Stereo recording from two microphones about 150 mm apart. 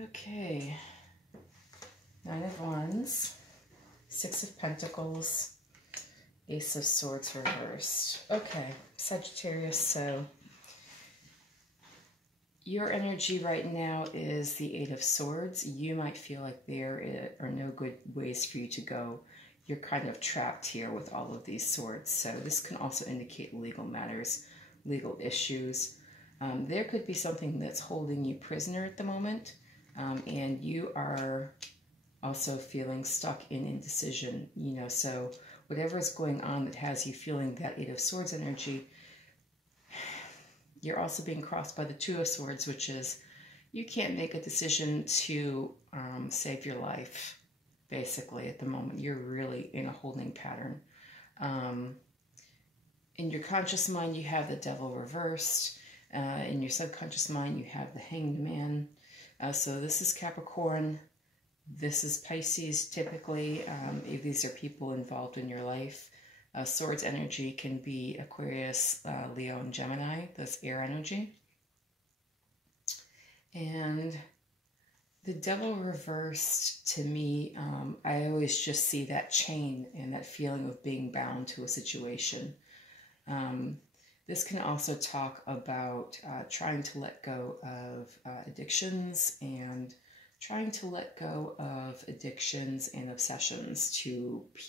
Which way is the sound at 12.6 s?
45° left (ahead or behind).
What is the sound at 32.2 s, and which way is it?
Speech, 45° left (ahead or behind).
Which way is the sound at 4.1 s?
35° left (ahead or behind).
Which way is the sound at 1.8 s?
25° left (ahead or behind).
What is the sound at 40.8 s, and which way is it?
Speech, 50° left (ahead or behind).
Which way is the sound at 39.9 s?
50° left (ahead or behind).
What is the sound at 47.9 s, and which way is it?
Speech, 45° left (ahead or behind).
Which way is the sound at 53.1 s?
50° left (ahead or behind).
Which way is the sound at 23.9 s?
45° left (ahead or behind).